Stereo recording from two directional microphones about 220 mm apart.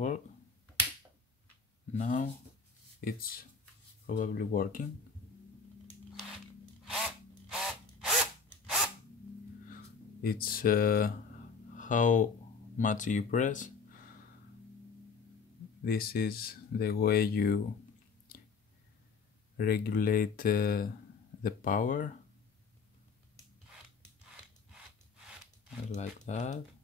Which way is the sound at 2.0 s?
35° left (ahead or behind).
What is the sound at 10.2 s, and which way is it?
Speech, 40° left (ahead or behind).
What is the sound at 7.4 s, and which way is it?
Drill, centre (ahead or behind).